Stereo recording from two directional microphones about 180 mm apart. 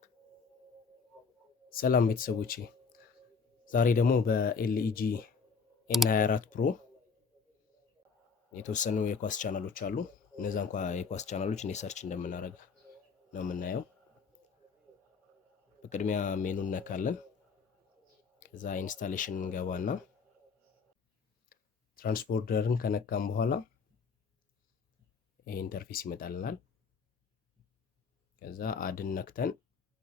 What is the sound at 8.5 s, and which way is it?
Speech, 45° left (ahead or behind).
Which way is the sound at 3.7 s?
50° left (ahead or behind).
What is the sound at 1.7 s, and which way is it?
Speech, 50° left (ahead or behind).